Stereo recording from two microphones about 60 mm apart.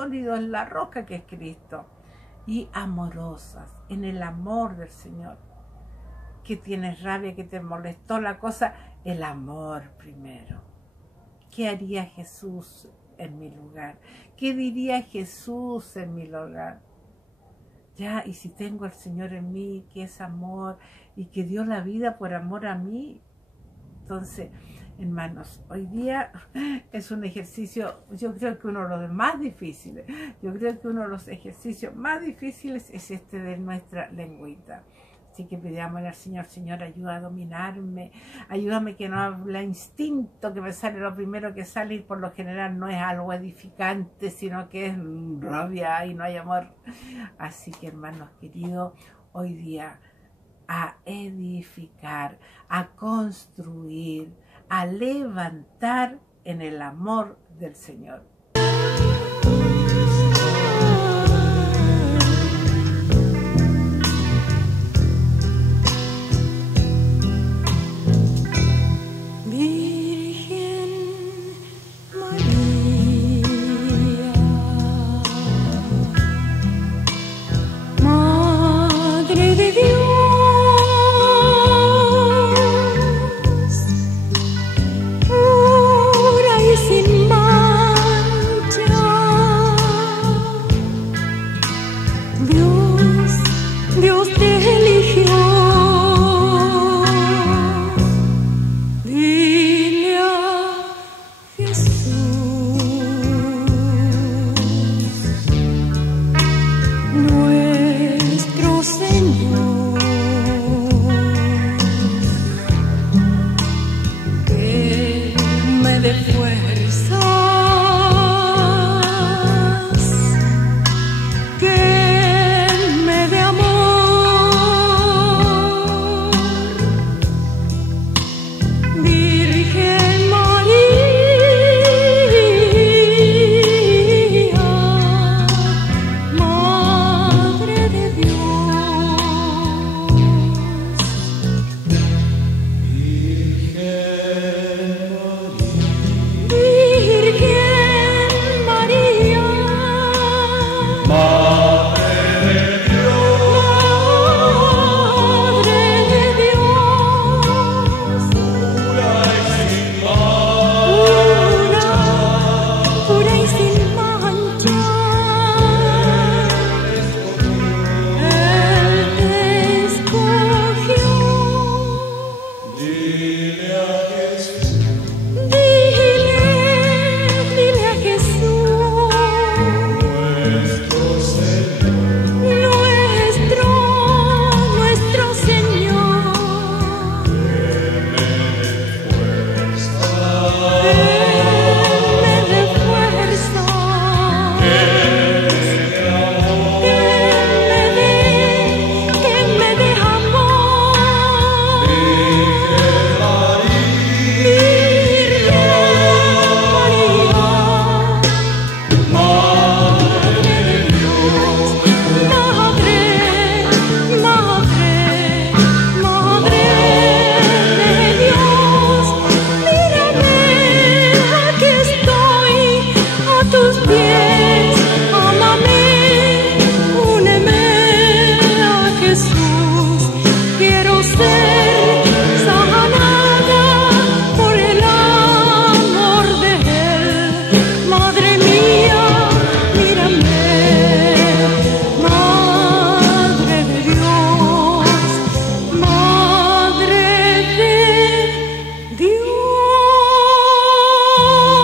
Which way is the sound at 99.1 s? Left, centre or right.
Right.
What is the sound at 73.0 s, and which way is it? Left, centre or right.
Music, right.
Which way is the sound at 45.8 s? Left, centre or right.
Centre.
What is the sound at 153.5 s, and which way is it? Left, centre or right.
Music, right.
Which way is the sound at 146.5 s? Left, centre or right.
Right.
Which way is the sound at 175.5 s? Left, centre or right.
Right.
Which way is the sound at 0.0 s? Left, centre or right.
Centre.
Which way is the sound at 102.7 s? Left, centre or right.
Right.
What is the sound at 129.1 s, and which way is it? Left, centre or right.
Music, right.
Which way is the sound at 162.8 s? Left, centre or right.
Right.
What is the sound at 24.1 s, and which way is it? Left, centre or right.
Speech, centre.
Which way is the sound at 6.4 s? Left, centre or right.
Centre.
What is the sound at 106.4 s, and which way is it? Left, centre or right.
Music, right.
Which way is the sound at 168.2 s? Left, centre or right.
Right.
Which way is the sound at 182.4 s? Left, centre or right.
Right.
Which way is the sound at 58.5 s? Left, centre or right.
Right.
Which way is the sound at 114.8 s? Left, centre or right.
Right.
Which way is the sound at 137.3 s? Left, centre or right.
Right.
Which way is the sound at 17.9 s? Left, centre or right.
Centre.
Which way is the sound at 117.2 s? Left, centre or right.
Right.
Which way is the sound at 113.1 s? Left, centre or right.
Right.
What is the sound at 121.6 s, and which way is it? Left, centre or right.
Music, right.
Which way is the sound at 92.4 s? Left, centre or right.
Right.